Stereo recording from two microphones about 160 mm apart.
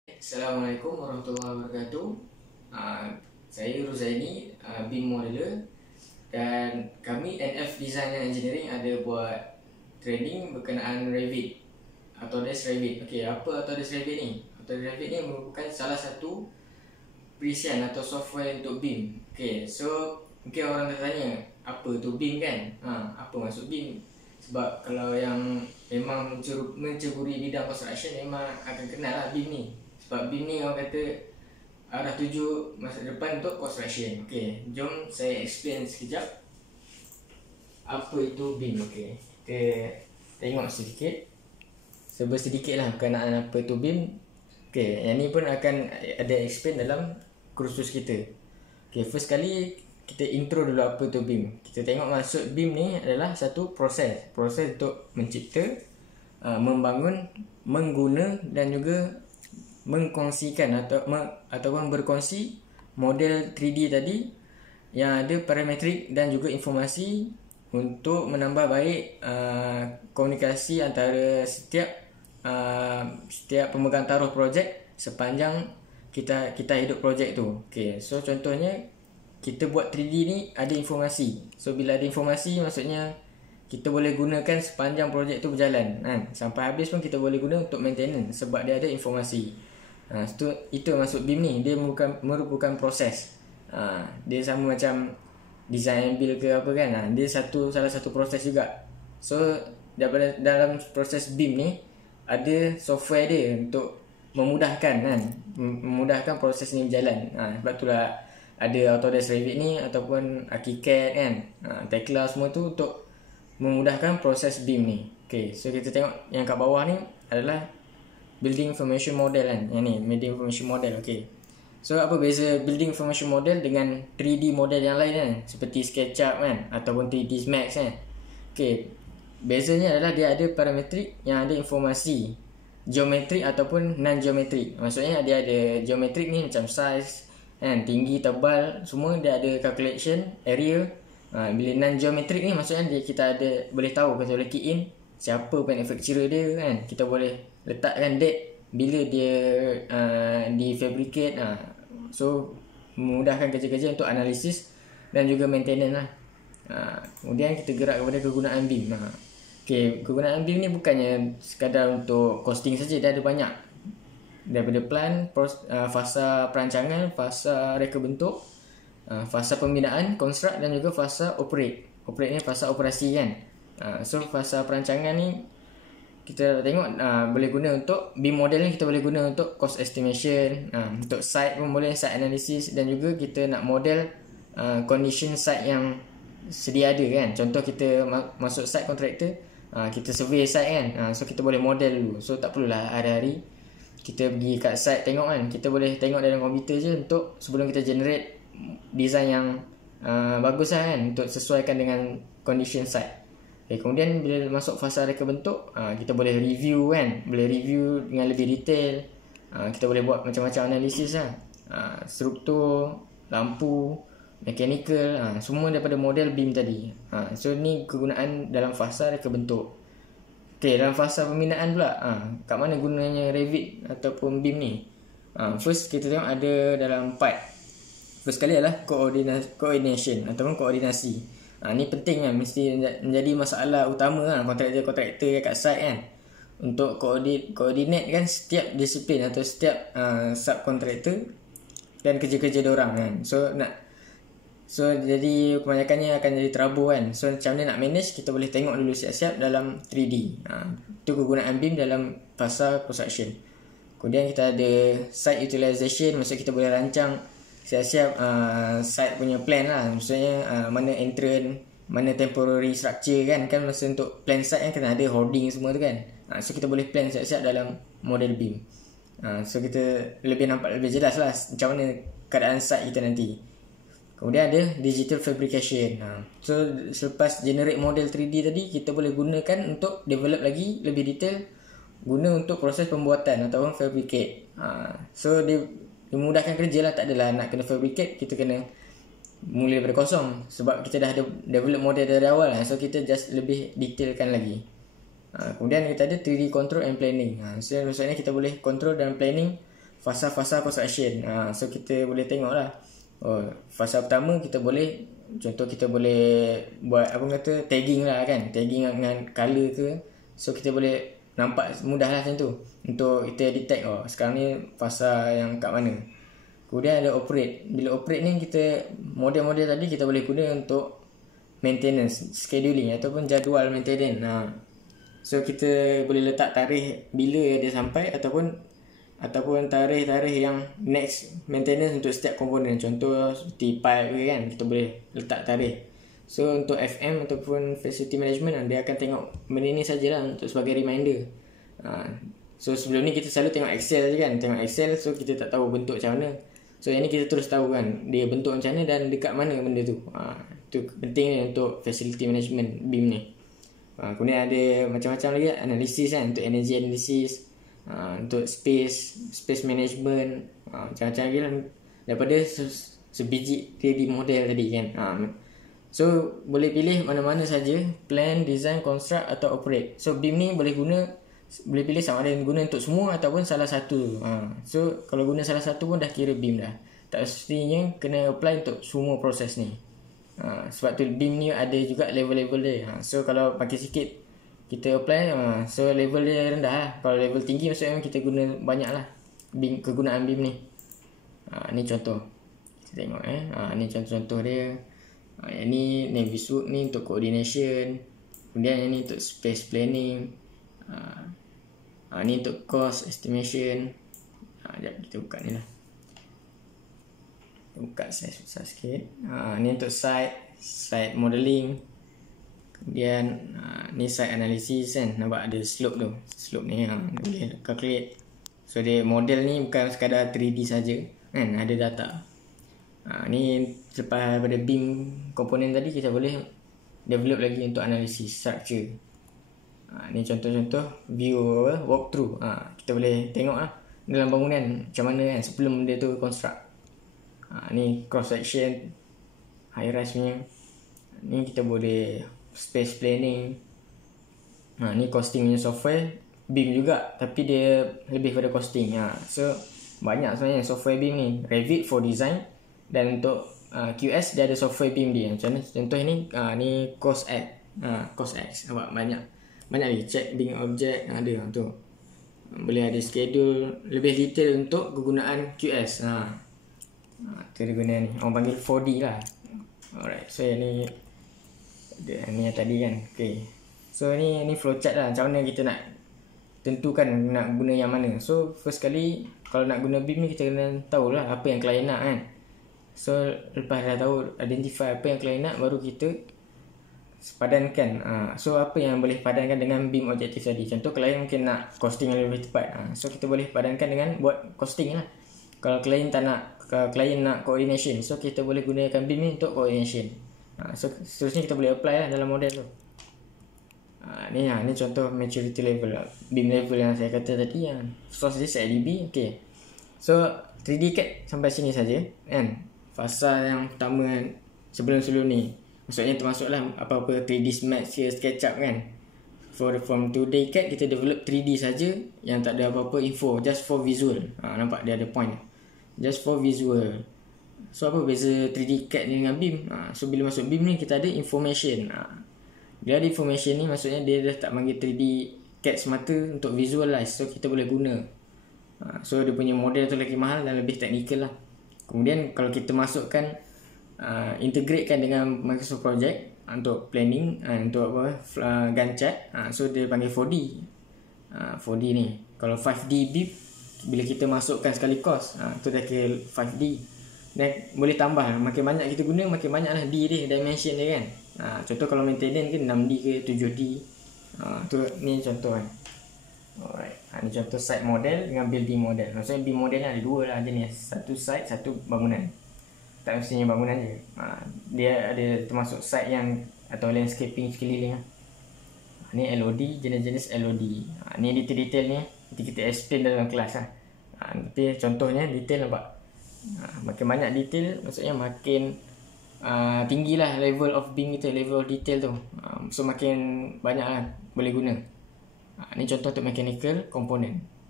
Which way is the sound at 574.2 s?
50° left (ahead or behind).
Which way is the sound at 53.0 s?
45° left (ahead or behind).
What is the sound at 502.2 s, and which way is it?
Speech, 50° left (ahead or behind).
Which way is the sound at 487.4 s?
50° left (ahead or behind).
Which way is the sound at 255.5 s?
50° left (ahead or behind).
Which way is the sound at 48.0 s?
50° left (ahead or behind).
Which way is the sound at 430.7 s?
50° left (ahead or behind).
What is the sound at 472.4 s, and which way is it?
Speech, 60° left (ahead or behind).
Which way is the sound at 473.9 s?
45° left (ahead or behind).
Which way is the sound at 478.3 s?
50° left (ahead or behind).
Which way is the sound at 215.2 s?
45° left (ahead or behind).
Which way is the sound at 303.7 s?
50° left (ahead or behind).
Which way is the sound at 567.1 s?
65° left (ahead or behind).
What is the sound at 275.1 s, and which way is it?
Speech, 50° left (ahead or behind).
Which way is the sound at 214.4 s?
50° left (ahead or behind).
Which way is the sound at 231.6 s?
40° left (ahead or behind).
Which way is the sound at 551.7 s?
90° left.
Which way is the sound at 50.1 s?
45° left (ahead or behind).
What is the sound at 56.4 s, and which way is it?
Speech, 50° left (ahead or behind).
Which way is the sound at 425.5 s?
50° left (ahead or behind).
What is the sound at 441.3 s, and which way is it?
Speech, 55° left (ahead or behind).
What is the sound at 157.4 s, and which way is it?
Speech, 45° left (ahead or behind).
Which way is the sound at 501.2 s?
50° left (ahead or behind).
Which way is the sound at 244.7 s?
45° left (ahead or behind).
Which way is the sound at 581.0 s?
40° left (ahead or behind).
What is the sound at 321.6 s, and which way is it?
Speech, 50° left (ahead or behind).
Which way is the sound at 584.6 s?
55° left (ahead or behind).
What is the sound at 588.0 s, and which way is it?
Speech, 35° left (ahead or behind).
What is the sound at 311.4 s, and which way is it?
Speech, 50° left (ahead or behind).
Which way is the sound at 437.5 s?
55° left (ahead or behind).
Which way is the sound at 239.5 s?
45° left (ahead or behind).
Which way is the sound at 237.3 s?
45° left (ahead or behind).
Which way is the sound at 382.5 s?
50° left (ahead or behind).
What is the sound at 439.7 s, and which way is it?
Speech, 55° left (ahead or behind).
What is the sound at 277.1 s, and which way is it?
Speech, 50° left (ahead or behind).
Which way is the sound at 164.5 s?
45° left (ahead or behind).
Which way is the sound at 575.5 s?
60° left (ahead or behind).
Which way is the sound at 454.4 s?
55° left (ahead or behind).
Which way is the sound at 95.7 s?
45° left (ahead or behind).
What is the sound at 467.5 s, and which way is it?
Speech, 50° left (ahead or behind).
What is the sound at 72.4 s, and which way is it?
Speech, 45° left (ahead or behind).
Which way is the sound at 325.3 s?
35° left (ahead or behind).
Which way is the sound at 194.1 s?
50° left (ahead or behind).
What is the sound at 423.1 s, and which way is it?
Speech, 55° left (ahead or behind).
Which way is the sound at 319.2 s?
50° left (ahead or behind).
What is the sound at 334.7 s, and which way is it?
Speech, 40° left (ahead or behind).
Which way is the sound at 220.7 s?
50° left (ahead or behind).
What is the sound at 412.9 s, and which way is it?
Speech, 45° left (ahead or behind).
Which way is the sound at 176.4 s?
45° left (ahead or behind).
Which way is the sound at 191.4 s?
45° left (ahead or behind).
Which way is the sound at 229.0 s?
40° left (ahead or behind).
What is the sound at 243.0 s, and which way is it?
Speech, 40° left (ahead or behind).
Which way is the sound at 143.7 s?
45° left (ahead or behind).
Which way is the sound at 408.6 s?
55° left (ahead or behind).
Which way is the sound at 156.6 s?
45° left (ahead or behind).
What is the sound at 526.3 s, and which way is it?
Speech, 50° left (ahead or behind).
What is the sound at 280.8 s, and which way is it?
Speech, 50° left (ahead or behind).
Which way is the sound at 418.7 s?
45° left (ahead or behind).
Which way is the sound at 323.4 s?
40° left (ahead or behind).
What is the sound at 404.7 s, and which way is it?
Speech, 40° left (ahead or behind).